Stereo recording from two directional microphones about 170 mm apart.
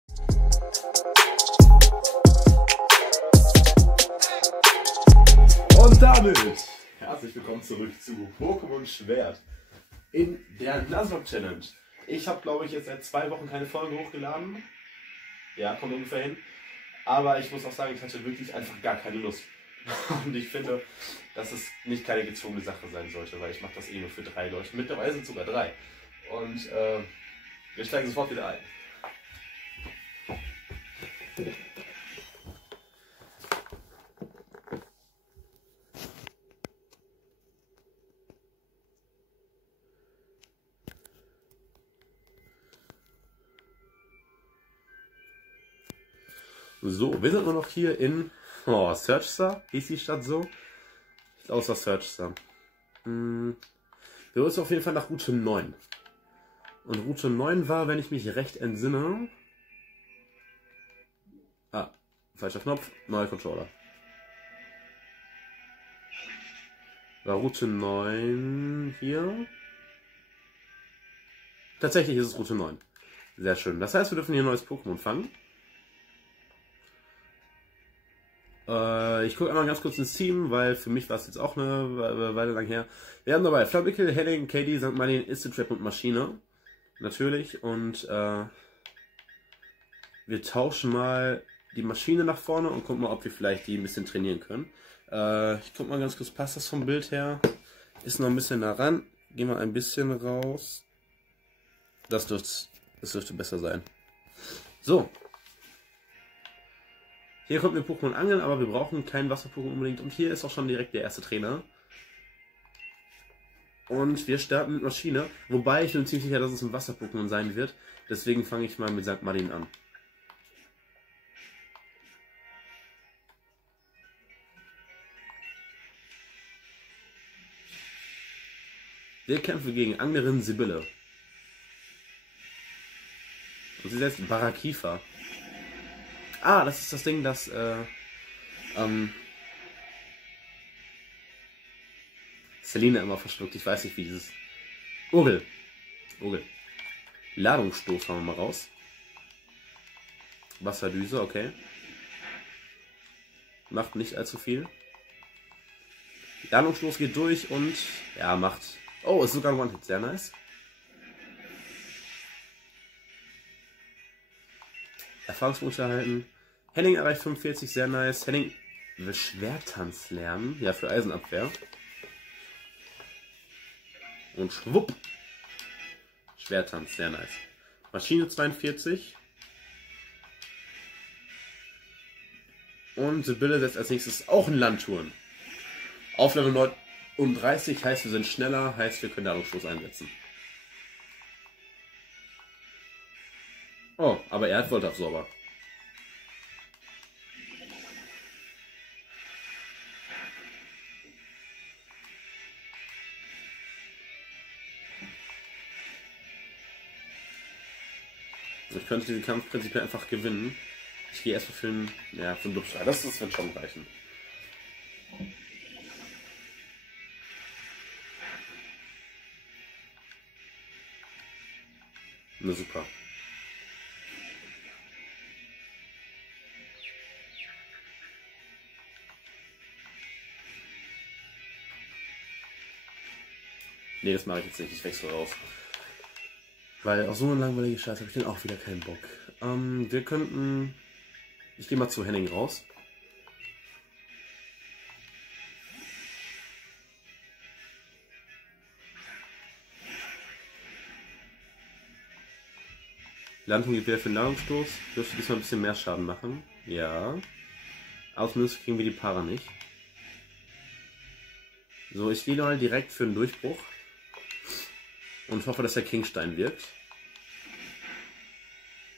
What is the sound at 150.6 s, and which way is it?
Speech, 20° left (ahead or behind).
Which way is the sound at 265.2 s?
15° left (ahead or behind).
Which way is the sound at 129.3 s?
15° left (ahead or behind).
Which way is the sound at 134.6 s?
20° left (ahead or behind).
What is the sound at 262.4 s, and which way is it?
Speech, 15° left (ahead or behind).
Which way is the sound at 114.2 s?
20° left (ahead or behind).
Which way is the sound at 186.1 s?
Centre (ahead or behind).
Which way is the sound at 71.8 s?
15° left (ahead or behind).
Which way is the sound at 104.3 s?
Centre (ahead or behind).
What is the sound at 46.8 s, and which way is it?
Speech, 10° left (ahead or behind).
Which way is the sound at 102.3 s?
Centre (ahead or behind).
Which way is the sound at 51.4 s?
10° left (ahead or behind).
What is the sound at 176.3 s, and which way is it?
Speech, 10° left (ahead or behind).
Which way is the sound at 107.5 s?
15° left (ahead or behind).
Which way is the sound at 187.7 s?
15° left (ahead or behind).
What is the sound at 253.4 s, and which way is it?
Speech, 25° left (ahead or behind).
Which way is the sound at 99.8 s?
30° left (ahead or behind).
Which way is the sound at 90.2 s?
15° left (ahead or behind).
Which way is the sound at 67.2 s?
15° left (ahead or behind).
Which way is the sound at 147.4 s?
15° left (ahead or behind).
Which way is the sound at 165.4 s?
20° left (ahead or behind).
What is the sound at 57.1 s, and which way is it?
Speech, 15° left (ahead or behind).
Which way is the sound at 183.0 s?
5° left (ahead or behind).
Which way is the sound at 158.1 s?
20° left (ahead or behind).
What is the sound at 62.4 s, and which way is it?
Speech, 15° left (ahead or behind).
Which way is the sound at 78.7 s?
15° left (ahead or behind).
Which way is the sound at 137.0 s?
20° left (ahead or behind).